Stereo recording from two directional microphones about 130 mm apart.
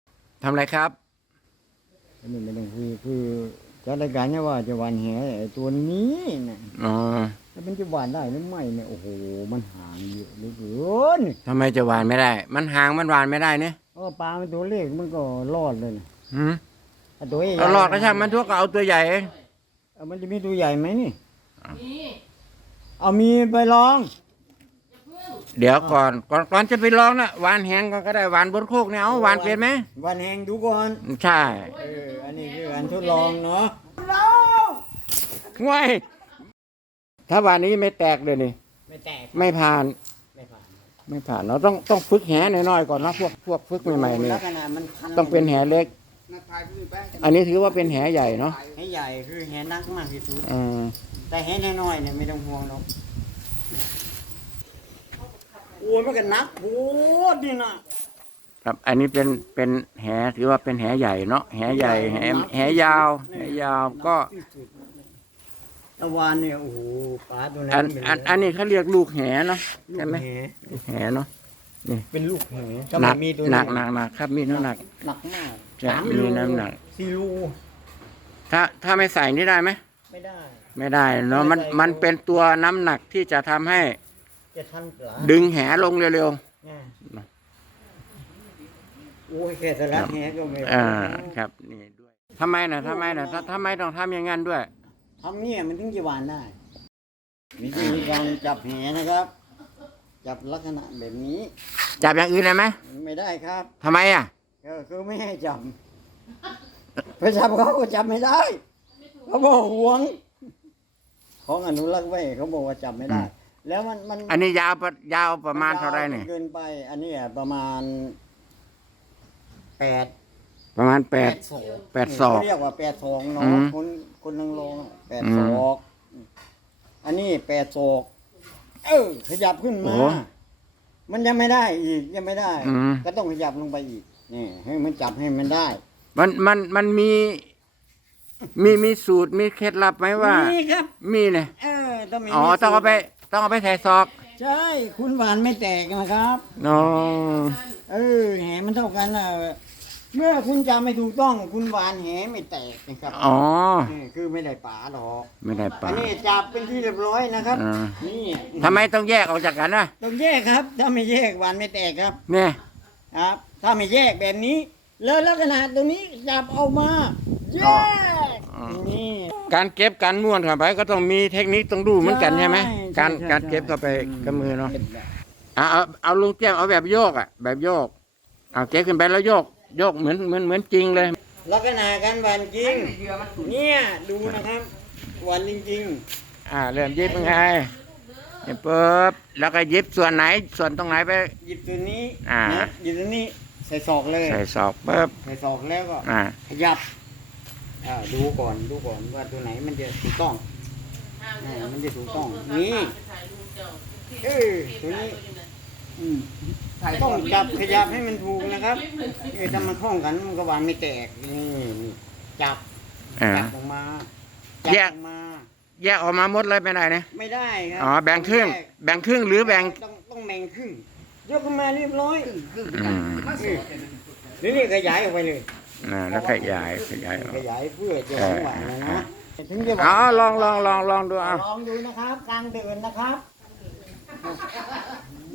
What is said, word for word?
ทำอะไรครับอันนี้ไม่ต้องคุยคือจัดรายการเนี่ยว่าจะหวานแหตัวนี้นะอ๋อแล้วมันจะหวานได้หรือไม่เนี่ยโอ้โหมันห่างเยอะเหลือเกินทำไมจะหวานไม่ได้มันห่างมันหวานไม่ได้เนี่ยอ๋อปลามันตัวเล็กมันก็รอดเลยนะอืมตัวใหญ่รอดก็ช่างมันทั่วก็เอาตัวใหญ่เอามันจะมีตัวใหญ่ไหมนี่เอามีไปลองเดี๋ยวก่อนก่อนก่อนจะไปลองนะหวานแห้งก็ได้หวานบนโคกเนี่ยเอาหวานเป็นไหมหวานแห้งดูก่อนใช่เอออันนี้คือการทดลองเนาะง่ายถ้าหวานนี้ไม่แตกเลยนี่ไม่แตกไม่ผ่านไม่ผ่านไม่ผ่านเราต้องต้องฝึกแหน้อยๆก่อนนะพวกพวกฝึกใหม่ๆเนี่ยต้องเป็นแหเล็กอันนี้ถือว่าเป็นแหใหญ่เนาะแหใหญ่คือแหนักมากที่สุดแต่แหน้อยๆเนี่ยไม่ต้องห่วงหรอกโอ้ยมันก็นักโหดนี่นะครับอันนี้เป็นเป็นแหถือว่าเป็นแหใหญ่เนาะแหใหญ่แหแหยาวแหยาวก็ตะวันเนี่ยโอ้โหปลาตัวนั้นอันอันนี้เขาเรียกลูกแหเนาะใช่ไหมลูกแหเนาะนี่เป็นลูกแหหนักหนักหนักหนักครับมีน้ำหนักหนักมากจะมีน้ำหนักสี่ลูถ้าถ้าไม่ใส่นี่ได้ไหมไม่ได้ไม่ได้เนาะมันมันเป็นตัวน้ำหนักที่จะทำให้ดึงแหลงเร็วๆโอ้ยแค่สลัดแหก็ไม่อ่าครับนี่ด้วยทำไมนะทำไมนะทำไมต้องทำอย่างนั้นด้วยทำเนี่ยมันถึงจะหวานได้วิธีการจับแหนะครับจับลักษณะแบบนี้จับอย่างอื่นได้ไหมไม่ได้ครับทำไมอ่ะก็คือไม่ให้จับไปจับเขาก็จับไม่ได้เขาบอกหวงของอนุรักษ์ไว้เขาบอกว่าจับไม่ได้แล้วมันมันอันนี้ยาวยาวประมาณเท่าไรเนี่ยเกินไปอันนี้ประมาณแปดประมาณแปดแปดศอกเรียกว่าแปดศอกเนาะคนคนนั่งลงแปดศอกอันนี้แปดศอกเออขยับขึ้นมามันยังไม่ได้อีกยังไม่ได้ก็ต้องขยับลงไปอีกนี่ให้มันจับให้มันได้มันมันมันมีมีมีสูตรมีเคล็ดลับไหมว่ามีครับมีเนี่ยเออต้องมีอ๋อต้องเอาไปต้องเอาไปใส่ซอกใช่คุณหวานไม่แตกนะครับอ๋อเออแหมันเท่ากันนะเมื่อคุณจำไม่ถูกต้องคุณหวานแหไม่แตกนะครับอ๋อคือไม่ได้ป่าหรอกไม่ได้ป่าอันนี้จับเป็นที่เรียบร้อยนะครับนี่ทำไมต้องแยกออกจากกันนะต้องแยกครับถ้าไม่แยกหวานไม่แตกครับเนี่ยครับถ้าไม่แยกแบบนี้แล้วลักษณะตรงนี้จับเอามาแยกนี่การเก็บการม้วนเข้าไปก็ต้องมีเทคนิคต้องดูเหมือนกันใช่ไหมการการเก็บเข้าไปกับมือเนาะเอาเอาเอาลุงเตี้ยมเอาแบบโยกอ่ะแบบโยกเอาเก็บขึ้นไปแล้วโยกโยกเหมือนเหมือนเหมือนจริงเลยลักษณะการหวานจริงเนี่ยดูนะครับหวานจริงๆอ่าเริ่มยิบยังไงเนี่ยปุ๊บแล้วก็ยิบส่วนไหนส่วนตรงไหนไปยิบตัวนี้อ่ายิบตัวนี้ใส่ศอกเลยใส่ศอกปุ๊บใส่ศอกแล้วก็อ่าขยับอ่าดูก่อนดูก่อนว่าตัวไหนมันจะถูกต้องอ่ามันจะถูกต้องนี่เออตัวนี้อืมต้องจับขยับให้มันถูกนะครับเออถ้ามันคล้องกันมันก็หวานไม่แตกนี่จับจับออกมาแยกออกมาแยกออกมาหมดเลยไม่ได้นะไม่ได้ครับอ๋อแบ่งครึ่งแบ่งครึ่งหรือแบ่งต้องต้องแบ่งครึ่งยกขึ้นมาเรียบร้อยนี่นี่ขยายออกไปเลยแล้วขยายขยายขยายเพื่อจะหวานนะถึงจะอ๋อลองลองลองลองดูอ่ะลองดูนะครับกลางเดือนนะครับ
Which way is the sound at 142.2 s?
5° right (ahead or behind).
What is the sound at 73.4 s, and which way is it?
Speech, 30° left (ahead or behind).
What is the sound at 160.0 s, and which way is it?
Speech, 65° left (ahead or behind).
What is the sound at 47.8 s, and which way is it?
Speech, 90° left.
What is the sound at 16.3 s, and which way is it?
Speech, 10° right (ahead or behind).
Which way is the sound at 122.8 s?
40° left (ahead or behind).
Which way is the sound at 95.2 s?
45° left (ahead or behind).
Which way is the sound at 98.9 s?
55° left (ahead or behind).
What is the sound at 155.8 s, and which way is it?
Speech, 25° left (ahead or behind).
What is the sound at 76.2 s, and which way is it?
Speech, 20° left (ahead or behind).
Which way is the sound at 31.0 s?
10° right (ahead or behind).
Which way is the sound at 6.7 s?
5° right (ahead or behind).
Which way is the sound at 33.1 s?
40° left (ahead or behind).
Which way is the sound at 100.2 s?
35° left (ahead or behind).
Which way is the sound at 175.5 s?
40° left (ahead or behind).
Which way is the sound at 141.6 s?
90° left.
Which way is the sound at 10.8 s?
40° left (ahead or behind).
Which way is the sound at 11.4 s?
5° right (ahead or behind).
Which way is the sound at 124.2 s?
20° left (ahead or behind).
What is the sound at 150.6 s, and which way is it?
Speech, 30° left (ahead or behind).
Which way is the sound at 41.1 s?
40° left (ahead or behind).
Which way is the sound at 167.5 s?
35° left (ahead or behind).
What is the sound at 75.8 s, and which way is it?
Speech, 35° left (ahead or behind).